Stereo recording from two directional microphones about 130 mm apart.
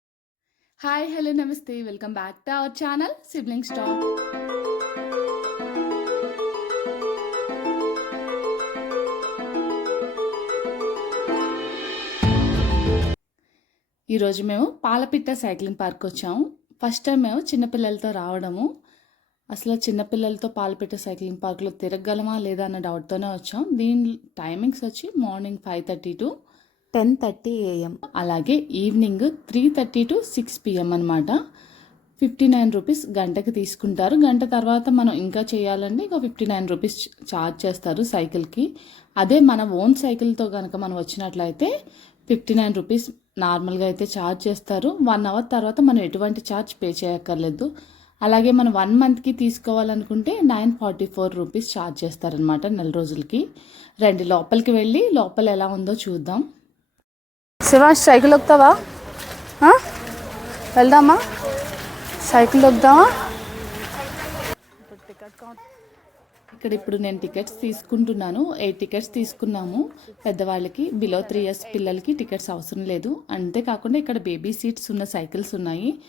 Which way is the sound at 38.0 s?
50° left (ahead or behind).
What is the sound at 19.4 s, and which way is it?
A woman's voice, 55° left (ahead or behind).